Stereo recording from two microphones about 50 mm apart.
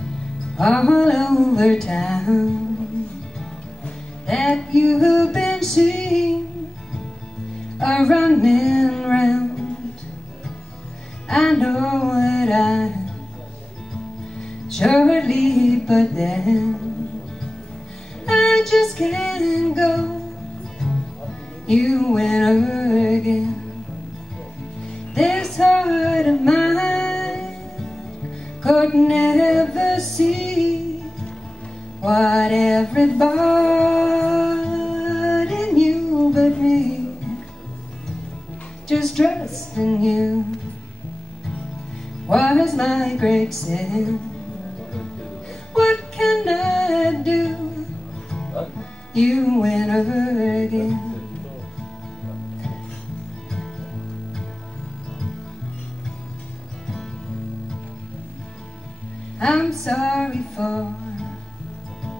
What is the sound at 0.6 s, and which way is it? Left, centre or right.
Music, centre.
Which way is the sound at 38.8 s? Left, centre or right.
Centre.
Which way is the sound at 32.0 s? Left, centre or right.
Centre.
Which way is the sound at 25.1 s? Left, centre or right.
Centre.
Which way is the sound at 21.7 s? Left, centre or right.
Centre.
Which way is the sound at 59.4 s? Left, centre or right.
Centre.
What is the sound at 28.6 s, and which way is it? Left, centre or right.
Female singing, centre.